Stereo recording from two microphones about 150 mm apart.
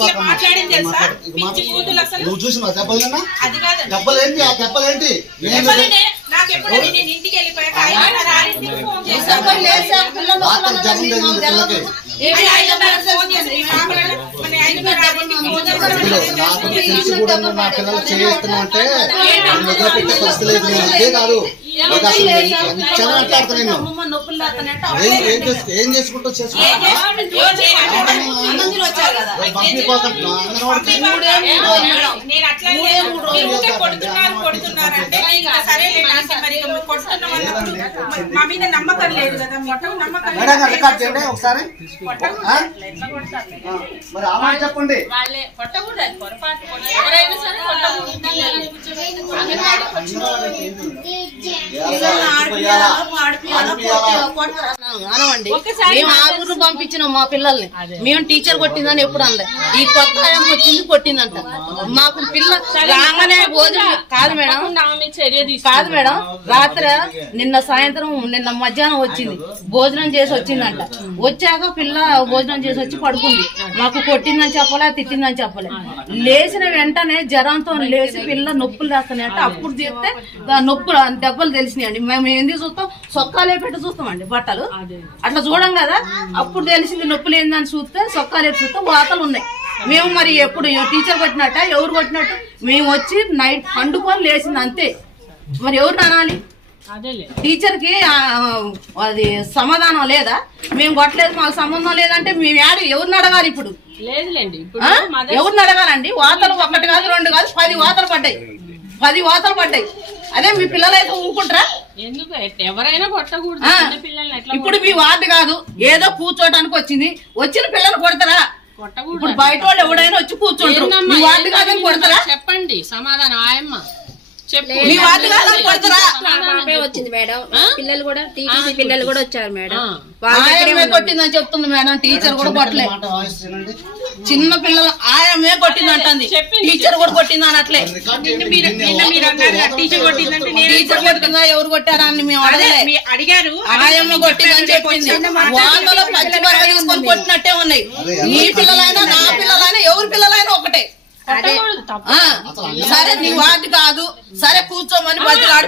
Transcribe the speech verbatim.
నువ్వు చూసినా దెబ్బలేనా? దెబ్బలేంటి? ఆ దెబ్బలేంటి? ఇంటికి వెళ్ళిపోయాక నా పిల్లలు చేస్తున్నా అంటే పెట్టే పరిస్థితి లేదు. అంతే కాదు మాట్లాడతా నేను ఏం చేసుకుంటూ చేసుకుంటా నమ్మకం లేదు కదా ఒకసారి మరి ఆ మాట చెప్పండి. మేము ఆరుగురు పంపించినాం మా పిల్లల్ని. మేము టీచర్ కొట్టిందని ఎప్పుడు అనలే. ఈ కొత్త ఆయం వచ్చింది కొట్టిందంట. మాకు పిల్ల రాగానే భోజనం కాదు మేడం, కాదు మేడం. రాత్రి నిన్న సాయంత్రం నిన్న మధ్యాహ్నం వచ్చింది, భోజనం చేసి వచ్చిందంట. వచ్చాక పిల్ల భోజనం చేసి వచ్చి పడుకుంది. మాకు కొట్టిందని చెప్పలే, తిట్టిందని చెప్పలే. లేచిన వెంటనే జ్వరంతో లేచి పిల్ల నొప్పులు లేస్తున్నాయంట. అప్పుడు చెప్తే నొప్పులు దెబ్బలు తెలిసినాయండి. మేము ఎందుకు చూస్తాం? సొక్కాలే పెట్టి చూస్తామండి బట్టలు. అట్లా చూడం కదా. అప్పుడు తెలిసింది నొప్పులు ఏందని చూస్తే సొక్కాలే చూస్తే వాతలు ఉన్నాయి. మేము మరి ఎప్పుడు టీచర్ కొట్టినట్ట ఎవరు కొట్టినట్టు? మేము వచ్చి నైట్ పండుకొని లేచింది అంతే. మరి ఎవరు అనాలి? టీచర్ కి అది సమాధానం లేదా? మేము కొట్టలేదు, మాకు సంబంధం లేదంటే మేము యాడు ఎవరిని అడగాలి? ఇప్పుడు లేదులేండి, ఎవరిని అడగాలండి? వాతలు ఒకటి కాదు రెండు కాదు పది వాతలు పడ్డాయి, పది వాతలు పడ్డాయి. అదే మీ పిల్లలు అయితే ఊరుకుంటారా? ఎవరైనా కొట్టకూడదు. ఇప్పుడు మీ వార్డు కాదు, ఏదో కూర్చోటానికి వచ్చింది, వచ్చిన పిల్లలు కొడతారా? ఇప్పుడు బయట వాళ్ళు ఎవడైనా వచ్చి కూర్చోంటారు. మీ వార్డు కాదని కొడతారా? చెప్పండి సమాధానం. ఆయమ్మ వచ్చింది మేడం, పిల్లలు కూడా టీచర్ పిల్లలు కూడా వచ్చారు మేడం. ఆయమే కొట్టిందని చెప్తుంది మేడం. టీచర్ కూడా కొట్టలేదు. చిన్న పిల్లలు ఆయమే కొట్టింది అంటుంది, టీచర్ కూడా కొట్టింది అనట్లే. టీచర్ కొట్టిందా ఎవరు కొట్టారా అని మేము అడిగారు. ఆయమ్మ కొట్టిందని చెప్పింది. వాళ్ళలో పచ్చి బర్రె తీసుకొని కొట్టినట్టే ఉన్నాయి. నీ పిల్లలైనా నా పిల్లలైనా ఎవరి పిల్లలైనా ఒకటే. సరే నీ వాటి కాదు, సరే కూర్చోమని బతిలాడు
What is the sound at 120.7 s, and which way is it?
A woman's voice, 35° right (ahead or behind).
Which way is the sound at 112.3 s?
25° right (ahead or behind).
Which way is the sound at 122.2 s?
25° right (ahead or behind).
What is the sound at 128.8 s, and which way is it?
A woman's voice, 20° left (ahead or behind).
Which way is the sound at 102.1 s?
Centre (ahead or behind).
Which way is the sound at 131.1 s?
10° left (ahead or behind).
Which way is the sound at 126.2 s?
30° left (ahead or behind).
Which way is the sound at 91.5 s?
Centre (ahead or behind).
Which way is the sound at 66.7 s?
10° right (ahead or behind).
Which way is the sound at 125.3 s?
10° left (ahead or behind).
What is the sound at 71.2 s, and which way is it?
A woman's voice, 10° left (ahead or behind).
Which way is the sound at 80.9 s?
Centre (ahead or behind).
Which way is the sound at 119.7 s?
5° left (ahead or behind).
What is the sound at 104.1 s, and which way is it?
A woman's voice, 30° right (ahead or behind).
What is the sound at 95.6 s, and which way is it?
A woman's voice, 5° left (ahead or behind).